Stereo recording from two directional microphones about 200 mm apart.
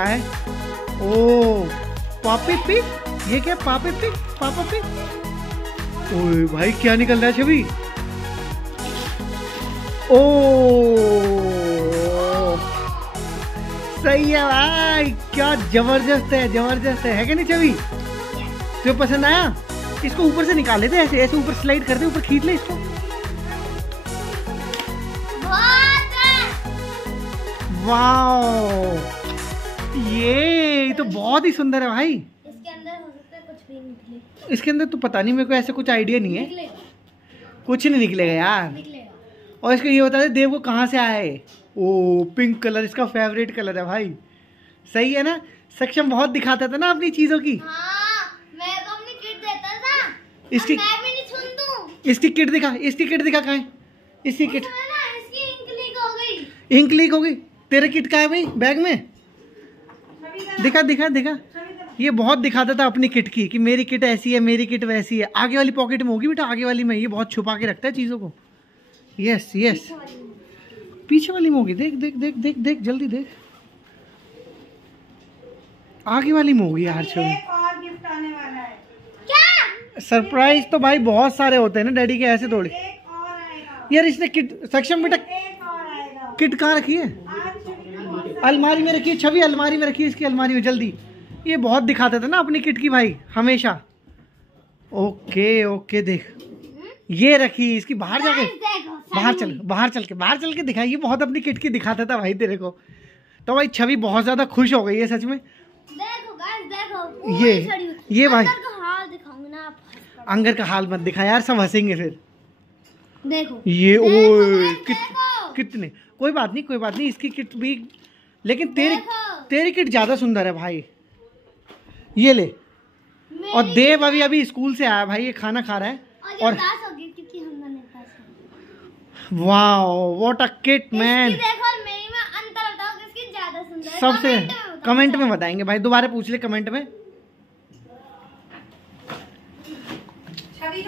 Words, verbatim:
है ओ पापी पिग, ये क्या पापी पिग, पापा पिग। ओए भाई क्या निकल रहा है छवि। ओ सही है भाई, क्या जबरदस्त है, जबरदस्त है, है क्या नहीं छवि? तो पसंद आया? इसको ऊपर से निकाल लेते, ऐसे ऐसे ऊपर स्लाइड कर दे, ऊपर खींच ले इसको। वाओ ये तो बहुत ही सुंदर है भाई। इसके अंदर हो सकता है कुछ भी निकले। इसके अंदर तो पता नहीं, मेरे को ऐसा कुछ आइडिया नहीं है। निकलेगा। कुछ नहीं निकलेगा यार। निकलेगा। और इसको ये बता दे देव को कहाँ से आया है। ओ पिंक कलर इसका फेवरेट कलर है भाई। सही है ना। सक्षम बहुत दिखाता था ना अपनी चीजों की। हाँ, मैं तो अपनी किट देता था। इसकी मैं भी नहीं सुन दूं। इसकी किट दिखा, इसकी किट दिखा कहाँ है? इसकी किट इसकी इंक लीक हो गई। इंक लीक हो गई। तेरे किट का है भाई बैग में? दिखा दिखा दिखा। ये बहुत दिखाता था अपनी किट की कि मेरी किट ऐसी है, मेरी किट वैसी है। आगे वाली पॉकेट में होगी बेटा, आगे वाली में। ये बहुत छुपा के रखता है चीजों को। यस यस पीछे वाली में होगी। देख देख देख देख देख जल्दी देख, आगे वाली में होगी यार। छवि और गिफ्ट आने वाला है क्या? सरप्राइज तो भाई बहुत सारे होते हैं ना डैडी के, ऐसे थोड़ी। यार इसने किट सक्षम बेटा किट कहाँ रखी है? अलमारी में रखी। छवि अलमारी में रखी, इसकी अलमारी में जल्दी। ये बहुत दिखाता था ना अपनी किट की भाई हमेशा। ओके ओके देख ये रखी इसकी, बाहर जाके बाहर चल बाहर चल के बाहर चल के दिखाई। ये बहुत अपनी किट की दिखाता था भाई तेरे को। तो भाई छवि बहुत ज्यादा खुश हो गई है सच में। देखो गाइस देखो ये ये भाई अंदर का हाल दिखाऊंगा ना आप। अंदर का हाल मत दिखा यार, सब हंसेंगे फिर। देखो ये ओए कित, कितने कोई बात नहीं कोई बात नहीं। इसकी किट भी, लेकिन तेरी तेरी किट ज्यादा सुंदर है भाई। ये ले। और देव अभी अभी स्कूल से आया भाई, ये खाना खा रहा है। और wow what a kit man. अंतर बताओ किसकी ज्यादा सुंदर है? सबसे कमेंट में बताएंगे भाई, दोबारा पूछ ले कमेंट में।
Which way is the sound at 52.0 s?
10° left (ahead or behind).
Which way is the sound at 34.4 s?
5° left (ahead or behind).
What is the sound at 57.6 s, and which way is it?
Speech, 5° left (ahead or behind).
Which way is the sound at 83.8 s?
Centre (ahead or behind).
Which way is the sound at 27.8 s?
10° left (ahead or behind).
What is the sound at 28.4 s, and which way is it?
Music, centre (ahead or behind).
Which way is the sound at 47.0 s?
5° left (ahead or behind).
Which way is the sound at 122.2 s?
15° left (ahead or behind).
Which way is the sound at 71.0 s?
35° left (ahead or behind).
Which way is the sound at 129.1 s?
10° left (ahead or behind).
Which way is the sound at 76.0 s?
10° right (ahead or behind).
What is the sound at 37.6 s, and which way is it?
A woman's voice, 5° left (ahead or behind).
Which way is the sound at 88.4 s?
40° left (ahead or behind).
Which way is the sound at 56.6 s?
15° left (ahead or behind).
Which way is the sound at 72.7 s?
10° left (ahead or behind).